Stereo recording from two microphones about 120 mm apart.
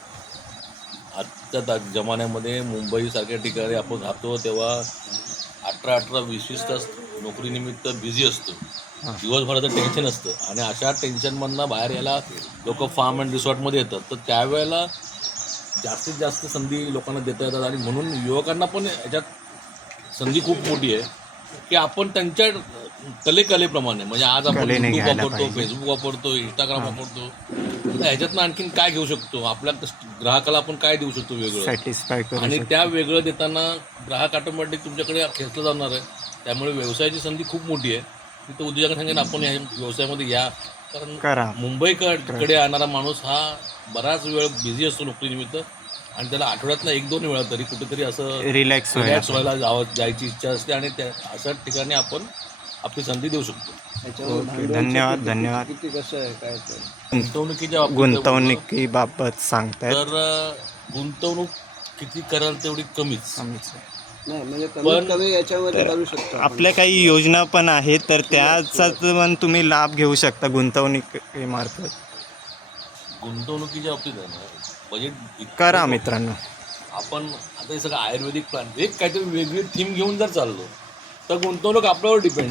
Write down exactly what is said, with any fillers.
आजच्या ता जमान्यामध्ये मुंबईसारख्या ठिकाणी आपण राहतो तेव्हा अठरा अठरा वीस वीस तास नोकरीनिमित्त बिझी असतो, दिवसभराचं टेन्शन असतं आणि अशा टेन्शनमधनं बाहेर यायला लोक फार्म अँड रिसॉर्टमध्ये येतात. तर त्यावेळेला जास्तीत जास्त संधी लोकांना देता येतात आणि म्हणून युवकांना पण याच्यात संधी खूप मोठी आहे की आपण त्यांच्या कले कलेप्रमाणे म्हणजे आज आपण यूट्यूब वापरतो, फेसबुक वापरतो, इंस्टाग्राम वापरतो, तर ह्याच्यातनं आणखीन काय घेऊ शकतो, आपल्या ग्राहकाला आपण काय देऊ शकतो वेगळं, आणि त्या वेगळं देताना ग्राहक ऑटोमॅटिक तुमच्याकडे खेचलं जाणार आहे. त्यामुळे व्यवसायाची संधी खूप मोठी आहे. तिथं उद्योजकांना सांगेन आपण या व्यवसायामध्ये या, कारण मुंबईकडे येणारा माणूस हा बराच वेळ बिझी असतो नोकरीनिमित्त आणि त्याला आठवड्यातनं एक दोन वेळा तरी कुठेतरी असं रिलॅक्स रिलॅक्स व्हायला जावं जायची इच्छा असते आणि त्या अशा ठिकाणी आपण आपली संधी देऊ शकतो. धन्यवाद धन्यवाद. कसं आहे काय गुंतवणुकीच्या गुंतवणुकीबाबत सांगताय तर गुंतवणूक किती कराल तेवढी कमीच कमीच नाही म्हणजे कमी याच्यामध्ये करू शकतो. आपल्या काही योजना पण आहेत तर त्याचा पण तुम्ही लाभ घेऊ शकता गुंतवणुकीमार्फत. गुंतवणुकीच्या बाबतीत आहे ना बजेट करा मित्रांनो. आपण आता हे सगळं आयुर्वेदिक प्लान एक काहीतरी वेगळी थीम घेऊन जर चाललो तर गुंतवणूक आपल्यावर डिपेंड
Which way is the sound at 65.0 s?
40° right (ahead or behind).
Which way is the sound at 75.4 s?
25° left (ahead or behind).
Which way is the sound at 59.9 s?
30° right (ahead or behind).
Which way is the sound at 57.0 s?
15° left (ahead or behind).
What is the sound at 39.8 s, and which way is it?
Speech, 50° right (ahead or behind).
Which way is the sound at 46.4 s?
10° right (ahead or behind).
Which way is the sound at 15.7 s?
45° right (ahead or behind).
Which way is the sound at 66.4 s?
90° left.